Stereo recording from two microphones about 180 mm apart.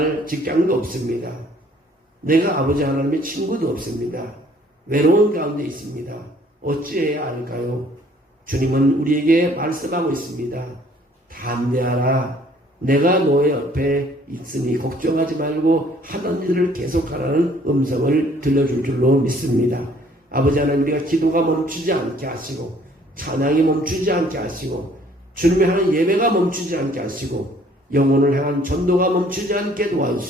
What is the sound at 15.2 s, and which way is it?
Speech, 50° right (ahead or behind).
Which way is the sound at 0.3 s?
50° right (ahead or behind).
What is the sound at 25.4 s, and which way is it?
Speech, 50° right (ahead or behind).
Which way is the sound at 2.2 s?
50° right (ahead or behind).